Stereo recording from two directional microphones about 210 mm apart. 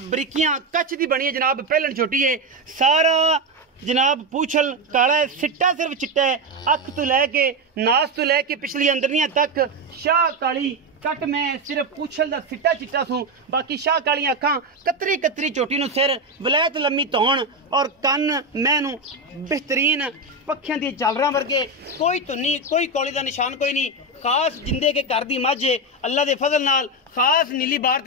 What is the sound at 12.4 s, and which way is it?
A man's voice, 50° right (ahead or behind).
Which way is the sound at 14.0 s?
50° right (ahead or behind).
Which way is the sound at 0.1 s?
35° right (ahead or behind).